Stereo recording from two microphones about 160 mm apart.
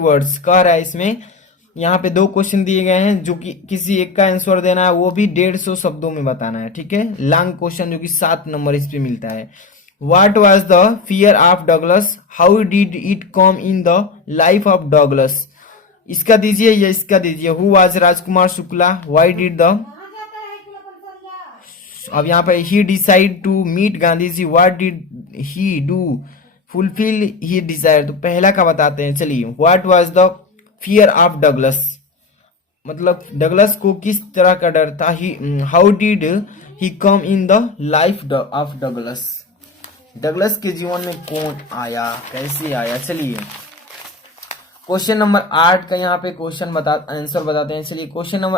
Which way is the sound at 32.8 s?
55° left (ahead or behind).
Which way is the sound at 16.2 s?
55° left (ahead or behind).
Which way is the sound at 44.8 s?
25° left (ahead or behind).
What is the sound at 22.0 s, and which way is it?
Speech, 55° left (ahead or behind).